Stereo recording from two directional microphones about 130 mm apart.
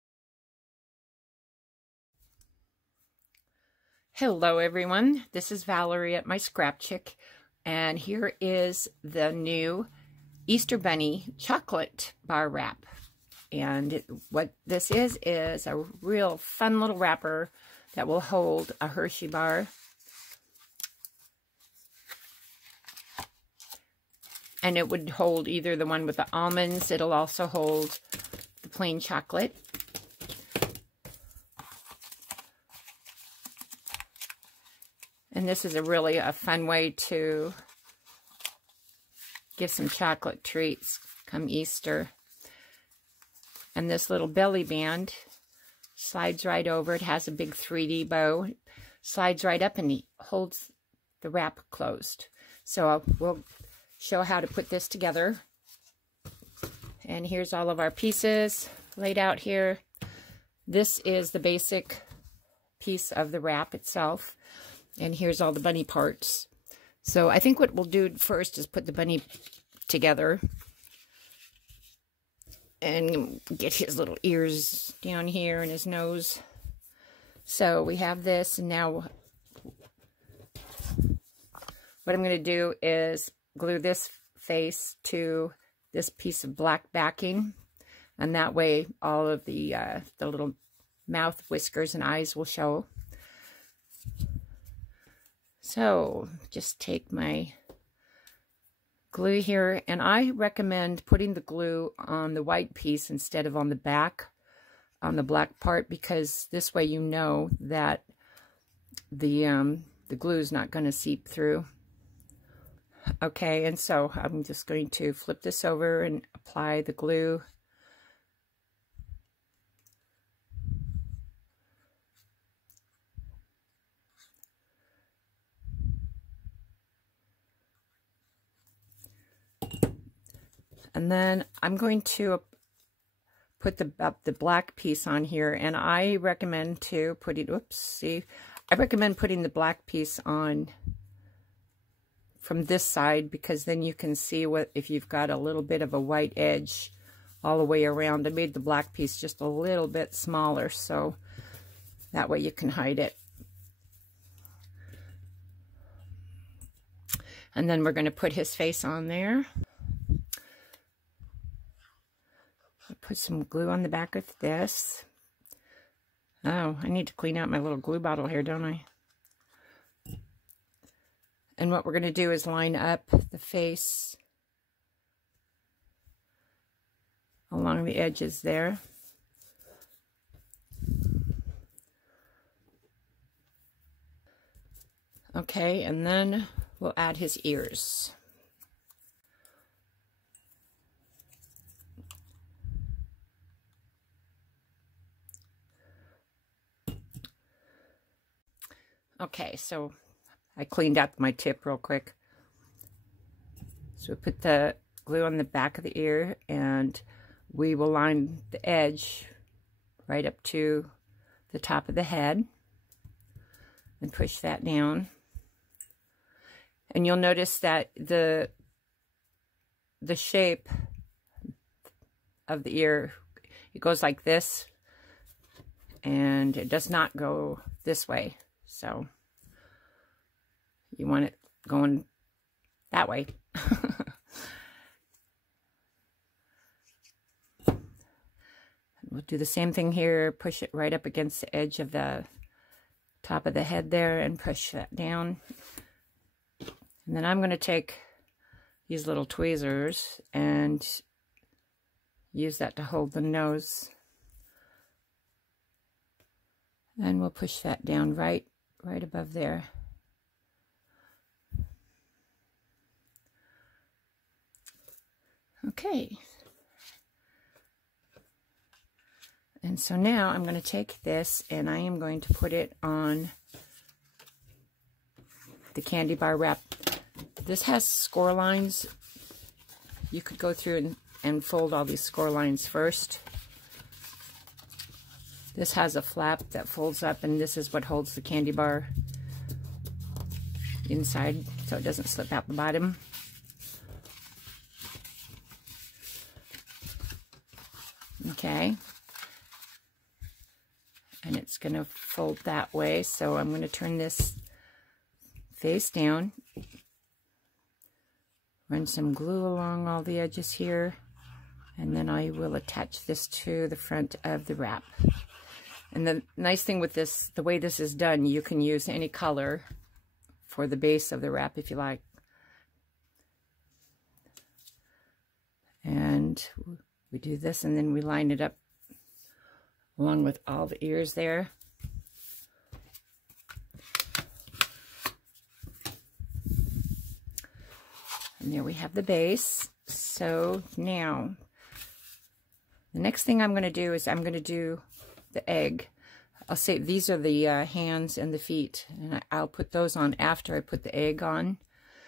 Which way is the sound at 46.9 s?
10° left (ahead or behind).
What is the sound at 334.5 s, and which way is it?
Shuffling cards, 15° left (ahead or behind).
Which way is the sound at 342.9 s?
15° left (ahead or behind).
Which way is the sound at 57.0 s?
15° left (ahead or behind).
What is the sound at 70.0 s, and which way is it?
Speech, 90° left.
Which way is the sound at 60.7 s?
40° left (ahead or behind).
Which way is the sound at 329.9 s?
65° right (ahead or behind).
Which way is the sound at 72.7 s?
90° left.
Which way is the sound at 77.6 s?
35° left (ahead or behind).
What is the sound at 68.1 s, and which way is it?
Speech, 90° left.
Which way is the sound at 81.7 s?
20° left (ahead or behind).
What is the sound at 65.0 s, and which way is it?
Speech, 55° left (ahead or behind).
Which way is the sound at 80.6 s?
Centre (ahead or behind).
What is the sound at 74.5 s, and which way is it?
Speech, 55° left (ahead or behind).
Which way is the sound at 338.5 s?
20° left (ahead or behind).